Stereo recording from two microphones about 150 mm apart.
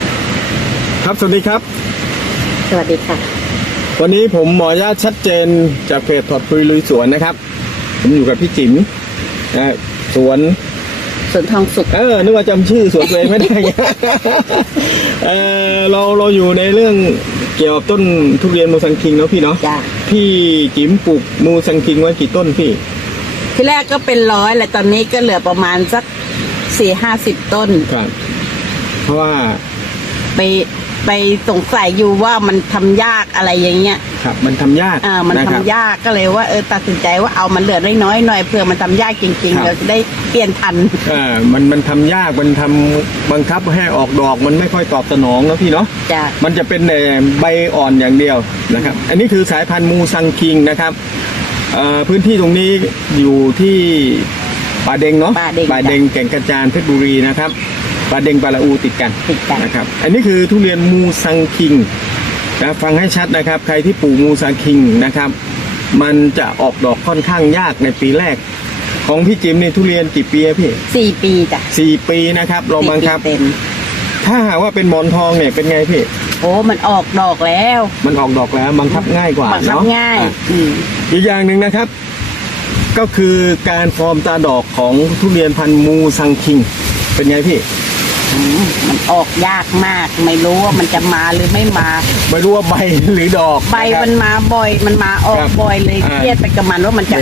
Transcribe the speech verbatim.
ครับสวัสดีครับสวัสดีค่ะวันนี้ผมหมอยาชัดเจนจากเพจถอดปุยลุยสวนนะครับผมอยู่กับพี่จิ๋มนะสวนสวนทองสุขเออนึกว่าจำชื่อสวนตัวเองไม่ได้ เออเราเราอยู่ในเรื่องเกี่ยวกับต้นทุเรียนมูซันคิงเนาะพี่เนาะพี่จิ๋มปลูกมูซันคิงไว้กี่ต้นพี่ที่แรกก็เป็นร้อยแล้วตอนนี้ก็เหลือประมาณสักสี่ห้าสิบต้นครับเพราะว่าไปไปสงสัยอยู่ว่ามันทำยากอะไรอย่างเงี้ยครับมันทำยากอ่ามันทำยากก็เลยว่าเออตัดสินใจว่าเอามันเหลือน้อยๆหน่อยเพื่อมันทำยากจริงๆเราจะได้เปลี่ยนพันธุ์อ่ามันมันทำยากมันทำบังคับให้ออกดอกมันไม่ค่อยตอบสนองนะพี่เนาะจ้ะมันจะเป็นแต่ใบอ่อนอย่างเดียวนะครับอันนี้คือสายพันธุ์มูซันคิงนะครับอ่าพื้นที่ตรงนี้อยู่ที่ป่าเด็งเนาะป่าเด็งแก่งกระจานเพชรบุรีนะครับป่าเด็งปาละอูติดกันนะครับอันนี้คือทุเรียนมูซันคิงนะฟังให้ชัดนะครับใครที่ปลูกมูซันคิงนะครับมันจะออกดอกค่อนข้างยากในปีแรกของพี่จิ๋มในทุเรียนกี่ปีพี่สี่ปีจ้ะสี่ปีนะครับลองบังคับถ้าหากว่าเป็นหมอนทองเนี่ยเป็นไงพี่โอ้มันออกดอกแล้วมันออกดอกแล้วบังคับง่ายกว่าเนาะบังคับง่ายอีกอย่างหนึ่งนะครับก็คือการฟอร์มตาดอกของทุเรียนพันธุ์มูซันคิงเป็นไงพี่มันออกยากมากไม่รู้ว่ามันจะมาหรือไม่มาไม่รู้ว่าใบหรือดอกใบมันมาบ่อยมันมาออกบ่อยเลยเครียดไปกับมันว่ามันจะ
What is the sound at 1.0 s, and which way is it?
Speech, 20° left (ahead or behind).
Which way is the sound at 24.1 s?
15° left (ahead or behind).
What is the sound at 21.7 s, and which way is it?
Speech, 40° left (ahead or behind).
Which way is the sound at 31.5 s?
20° left (ahead or behind).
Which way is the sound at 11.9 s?
35° left (ahead or behind).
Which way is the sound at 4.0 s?
20° left (ahead or behind).